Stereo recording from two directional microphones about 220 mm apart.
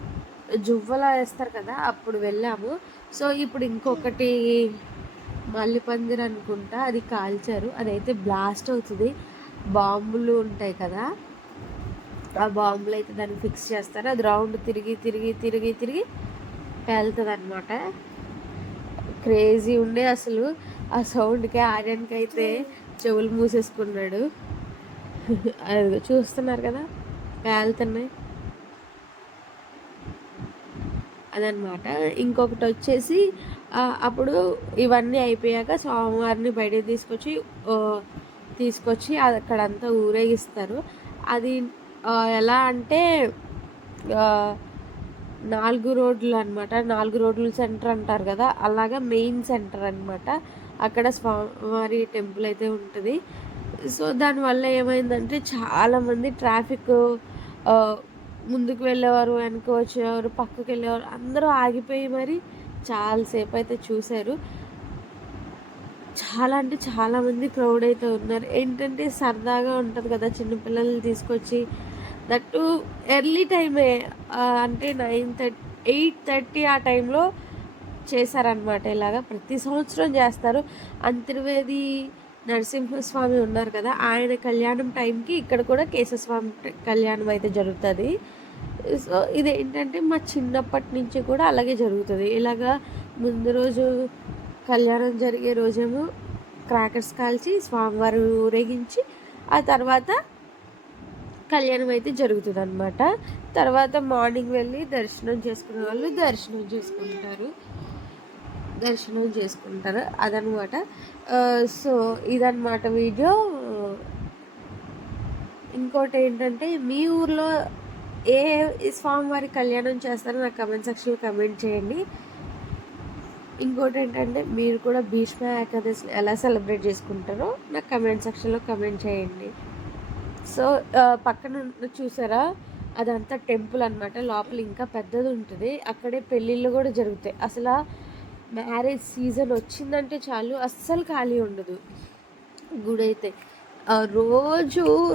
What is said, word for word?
జువ్వలా వేస్తారు కదా, అప్పుడు వెళ్ళాము. సో ఇప్పుడు ఇంకొకటి మల్లిపందిర్ అనుకుంటా, అది కాల్చారు, అదైతే బ్లాస్ట్ అవుతుంది. బాంబులు ఉంటాయి కదా, ఆ బాంబులు అయితే దాన్ని ఫిక్స్ చేస్తారు. అది రౌండ్ తిరిగి తిరిగి తిరిగి తిరిగి పేలుతుంది అనమాట. క్రేజీ ఉండే అసలు. ఆ సౌండ్కి ఆర్యన్కి అయితే చెవులు మూసేసుకున్నాడు. అది చూస్తున్నారు కదా, పేలుతున్నాయి అదనమాట. ఇంకొకటి వచ్చేసి అప్పుడు ఇవన్నీ అయిపోయాక స్వామివారిని బయటకు తీసుకొచ్చి తీసుకొచ్చి అక్కడంతా ఊరేగిస్తారు. అది ఎలా అంటే నాలుగు రోడ్లు అనమాట, నాలుగు రోడ్లు సెంటర్ అంటారు కదా, అలాగా మెయిన్ సెంటర్ అనమాట. అక్కడ స్వామివారి టెంపుల్ అయితే ఉంటుంది. సో దానివల్ల ఏమైందంటే చాలామంది ట్రాఫిక్, ముందుకు వెళ్ళేవారు, వెనక వచ్చేవారు, పక్కకు వెళ్ళేవారు, అందరూ ఆగిపోయి మరి చాలాసేపు అయితే చూశారు. చాలా అంటే చాలామంది క్రౌడ్ అయితే ఉన్నారు. ఏంటంటే సరదాగా ఉంటుంది కదా చిన్నపిల్లల్ని తీసుకొచ్చి, దట్టు ఎర్లీ టైమే, అంటే నైన్ థర్టీ ఎయిట్ థర్టీ ఆ టైంలో చేశారనమాట. ఇలాగా ప్రతి సంవత్సరం చేస్తారు. అంతర్వేది నరసింహస్వామి ఉన్నారు కదా, ఆయన కళ్యాణం టైంకి ఇక్కడ కూడా కేశవస్వామి కళ్యాణం అయితే జరుగుతుంది. సో ఇది ఏంటంటే మా చిన్నప్పటి నుంచి కూడా అలాగే జరుగుతుంది. ఇలాగా ముందు రోజు కళ్యాణం జరిగే రోజేమో క్రాకర్స్ కాల్చి స్వామివారు ఊరేగించి ఆ తర్వాత కళ్యాణం అయితే జరుగుతుంది అనమాట. తర్వాత మార్నింగ్ వెళ్ళి దర్శనం చేసుకునే వాళ్ళు దర్శనం చేసుకుంటారు దర్శనం చేసుకుంటారు అదనమాట. సో ఇదన్నమాట వీడియో. ఇంకోటి ఏంటంటే మీ ఊర్లో ఏ స్వామివారి కళ్యాణం చేస్తారో నాకు కమెంట్ సెక్షన్లో కమెంట్ చేయండి. ఇంకోటి ఏంటంటే మీరు కూడా భీష్మ ఏకాదశి ఎలా సెలబ్రేట్ చేసుకుంటారో నాకు కమెంట్ సెక్షన్లో కమెంట్ చేయండి. సో పక్కన చూసారా, అదంతా టెంపుల్ అనమాట. లోపల ఇంకా పెద్దది ఉంటుంది. అక్కడే పెళ్ళిళ్ళు కూడా జరుగుతాయి. అసలు మ్యారేజ్ సీజన్ వచ్చిందంటే చాలు, అస్సలు ఖాళీ ఉండదు గుడి అయితే. రోజు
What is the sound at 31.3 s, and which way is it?
A woman's voice, 10° right (ahead or behind).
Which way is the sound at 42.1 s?
20° left (ahead or behind).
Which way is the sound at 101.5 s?
5° right (ahead or behind).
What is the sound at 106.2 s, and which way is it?
Speech, 20° right (ahead or behind).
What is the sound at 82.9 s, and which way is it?
A woman's voice, 10° right (ahead or behind).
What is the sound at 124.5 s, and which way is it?
Speech, 15° right (ahead or behind).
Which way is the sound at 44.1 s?
5° right (ahead or behind).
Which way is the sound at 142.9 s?
10° right (ahead or behind).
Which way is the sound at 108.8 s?
30° right (ahead or behind).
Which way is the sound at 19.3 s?
5° right (ahead or behind).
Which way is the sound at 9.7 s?
10° right (ahead or behind).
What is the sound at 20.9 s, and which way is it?
A woman's voice, 5° right (ahead or behind).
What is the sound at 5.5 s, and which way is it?
A woman's voice, 15° right (ahead or behind).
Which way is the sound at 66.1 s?
10° right (ahead or behind).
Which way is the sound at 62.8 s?
5° right (ahead or behind).